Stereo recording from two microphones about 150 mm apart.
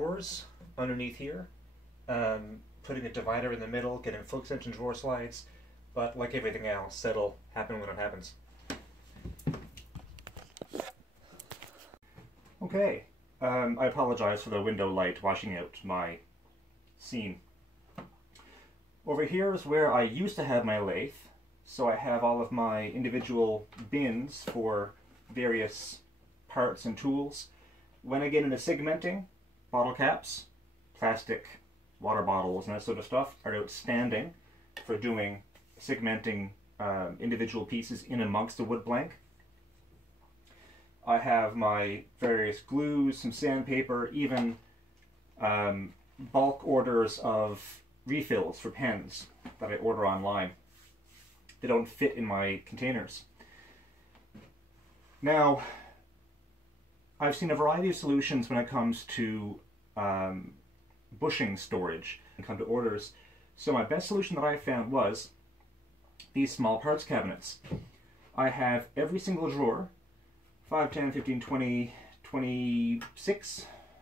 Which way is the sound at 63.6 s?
15° right (ahead or behind).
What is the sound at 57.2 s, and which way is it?
Speech, 15° right (ahead or behind).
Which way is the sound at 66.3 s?
10° right (ahead or behind).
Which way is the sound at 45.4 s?
15° right (ahead or behind).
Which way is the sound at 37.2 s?
20° right (ahead or behind).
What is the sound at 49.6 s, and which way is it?
Speech, 15° right (ahead or behind).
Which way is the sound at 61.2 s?
10° right (ahead or behind).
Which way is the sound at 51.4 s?
15° right (ahead or behind).